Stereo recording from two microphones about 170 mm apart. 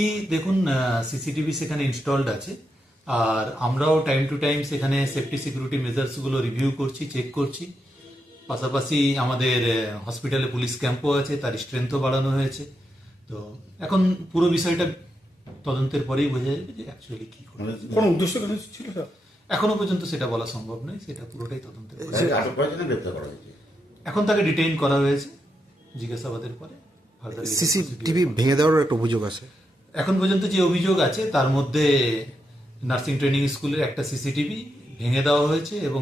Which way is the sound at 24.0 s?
Centre (ahead or behind).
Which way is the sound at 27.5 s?
20° right (ahead or behind).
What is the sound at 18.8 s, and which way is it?
Speech, 15° left (ahead or behind).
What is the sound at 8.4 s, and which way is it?
A man's voice, centre (ahead or behind).